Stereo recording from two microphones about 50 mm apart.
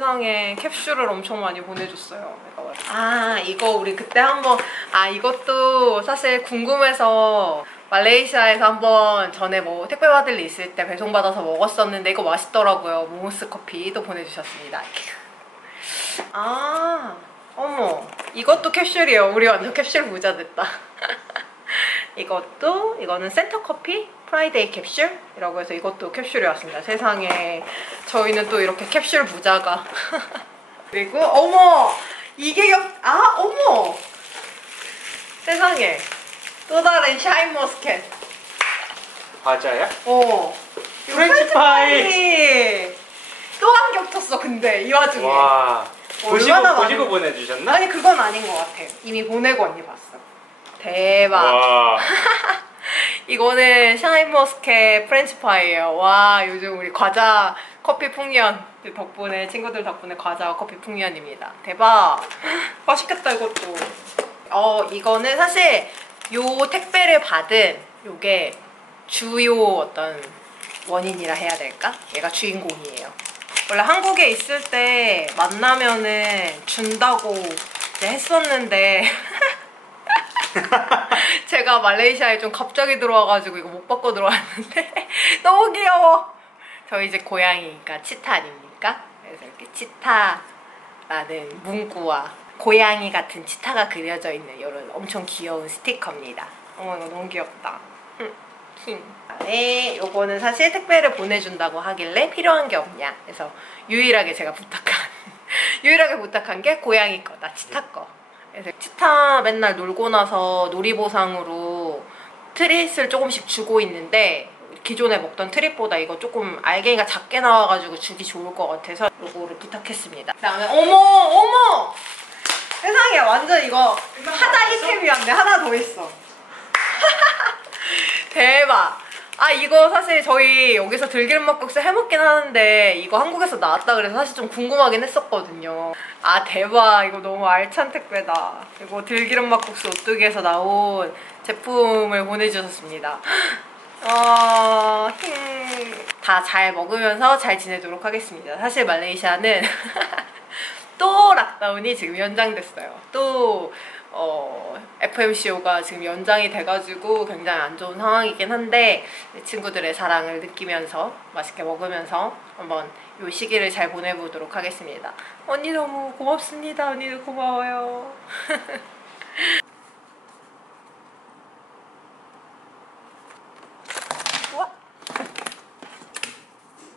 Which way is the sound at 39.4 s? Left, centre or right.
Right.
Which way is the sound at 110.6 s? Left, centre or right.
Right.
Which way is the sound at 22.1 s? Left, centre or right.
Right.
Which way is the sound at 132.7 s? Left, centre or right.
Right.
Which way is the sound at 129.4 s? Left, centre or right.
Right.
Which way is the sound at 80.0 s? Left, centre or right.
Right.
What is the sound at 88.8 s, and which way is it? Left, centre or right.
Speech, right.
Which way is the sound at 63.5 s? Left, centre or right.
Centre.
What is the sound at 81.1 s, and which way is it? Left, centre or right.
A woman's voice, right.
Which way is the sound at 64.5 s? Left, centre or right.
Right.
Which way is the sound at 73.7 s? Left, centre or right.
Centre.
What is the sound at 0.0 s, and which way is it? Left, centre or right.
Speech, right.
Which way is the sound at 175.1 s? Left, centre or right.
Right.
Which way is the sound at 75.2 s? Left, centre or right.
Centre.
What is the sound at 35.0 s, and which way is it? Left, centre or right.
Speech, centre.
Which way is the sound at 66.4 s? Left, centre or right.
Centre.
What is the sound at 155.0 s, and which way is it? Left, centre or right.
A woman's voice, right.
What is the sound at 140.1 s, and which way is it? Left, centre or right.
Speech, right.